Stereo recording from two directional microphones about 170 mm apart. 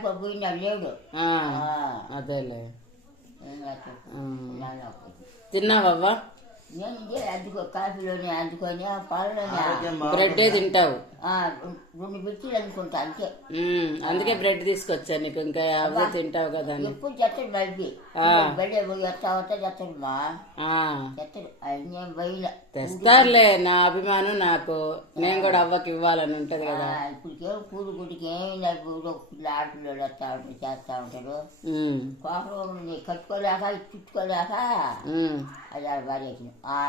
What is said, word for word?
బాబుని లేడు. అదేలే తిన్నావా? నేను అందుకో కాఫీలోనే అందుకొని పళ్ళలోనే బ్రెడ్ తింటావు. రెండు బిర్చీలు అనుకుంటా అంతే. అందుకే బ్రెడ్ తీసుకొచ్చా నీకు, ఇంకా అవే తింటావు కదా. ఎప్పుడు చెత్తడు బయటికి బయట ఎత్తా వస్తా చెత్తడు మా చెత్తడు అన్నీ బయట తెస్తారులే. నా అభిమానం నాకు, నేను కూడా అవ్వకి ఇవ్వాలని ఉంటది కదా. ఇప్పటికేమో పూలు గుడికి ఏమి ఆడపిల్లలు వస్తా ఉంటాడు చేస్తా ఉంటాడు. కోపం కట్టుకోలేక చుట్టుకోలేక అది భార్య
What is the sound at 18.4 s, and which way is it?
Speech, 25° left (ahead or behind).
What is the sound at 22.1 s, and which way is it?
Speech, 20° left (ahead or behind).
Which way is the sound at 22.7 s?
35° left (ahead or behind).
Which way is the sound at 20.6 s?
30° left (ahead or behind).